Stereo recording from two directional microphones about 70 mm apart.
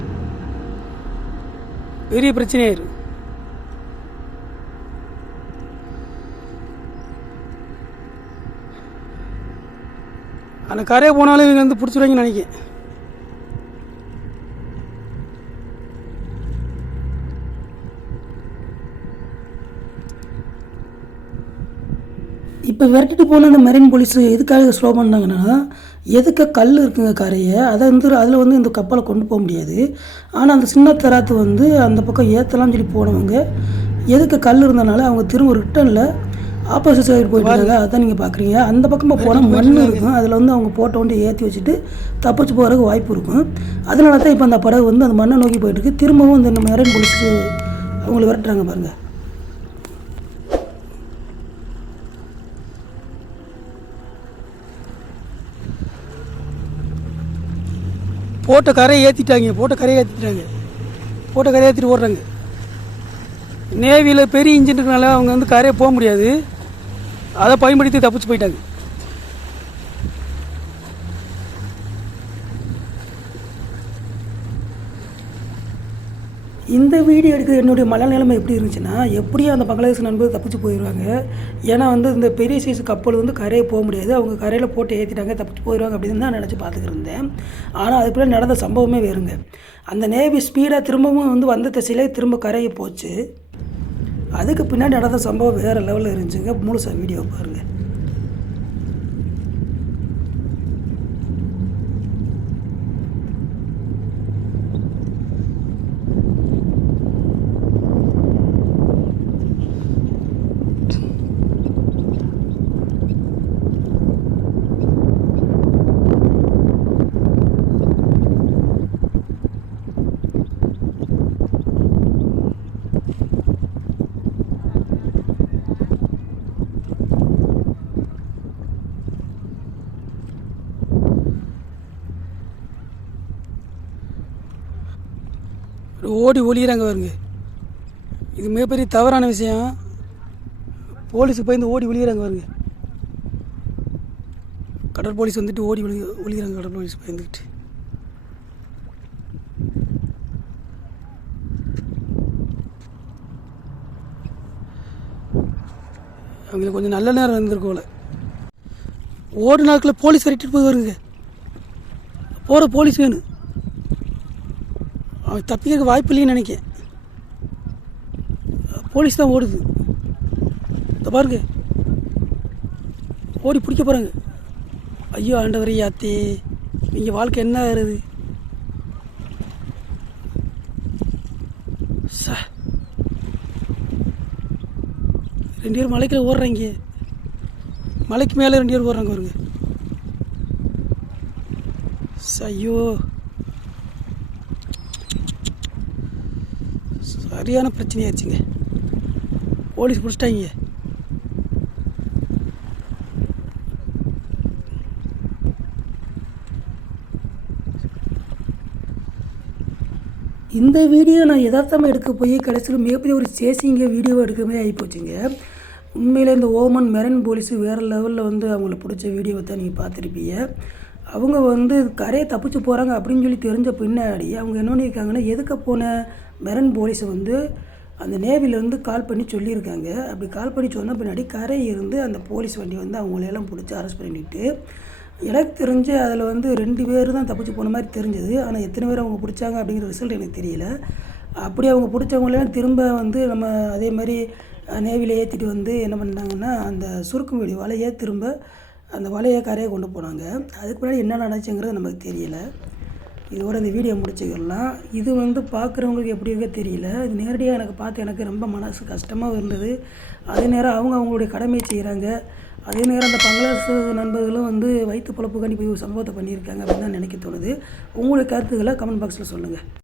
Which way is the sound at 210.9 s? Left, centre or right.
Right.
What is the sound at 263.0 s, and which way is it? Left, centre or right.
Speech, centre.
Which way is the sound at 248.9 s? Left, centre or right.
Right.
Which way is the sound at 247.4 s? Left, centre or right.
Right.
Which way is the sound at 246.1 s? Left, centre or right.
Right.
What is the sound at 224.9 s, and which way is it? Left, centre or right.
A woman's voice, right.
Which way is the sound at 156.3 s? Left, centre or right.
Centre.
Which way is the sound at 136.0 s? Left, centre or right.
Centre.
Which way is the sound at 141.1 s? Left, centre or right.
Centre.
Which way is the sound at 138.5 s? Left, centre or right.
Centre.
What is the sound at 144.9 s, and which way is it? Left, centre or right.
Speech, centre.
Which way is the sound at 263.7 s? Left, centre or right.
Centre.